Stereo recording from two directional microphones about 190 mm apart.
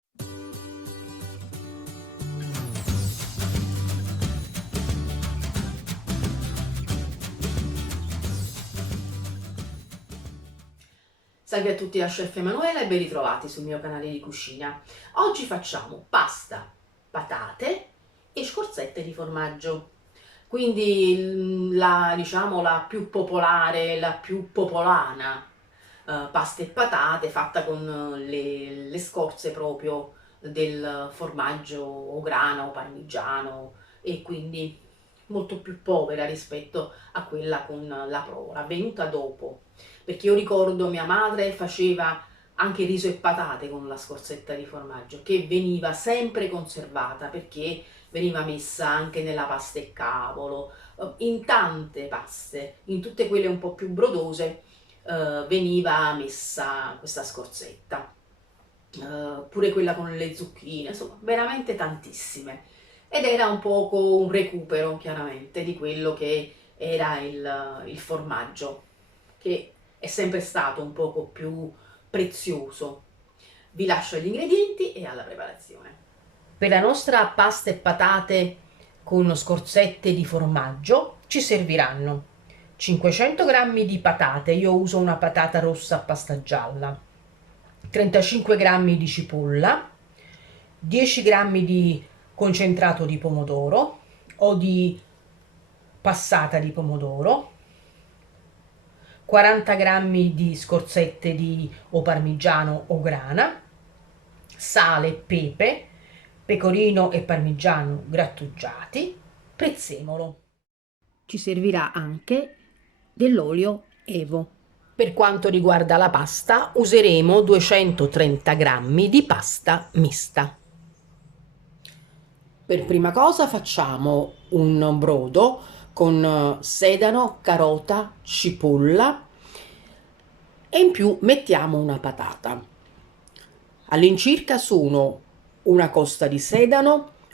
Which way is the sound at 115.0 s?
50° right (ahead or behind).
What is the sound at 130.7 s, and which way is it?
Speech, 35° right (ahead or behind).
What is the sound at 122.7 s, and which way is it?
Speech, 30° right (ahead or behind).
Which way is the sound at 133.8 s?
35° right (ahead or behind).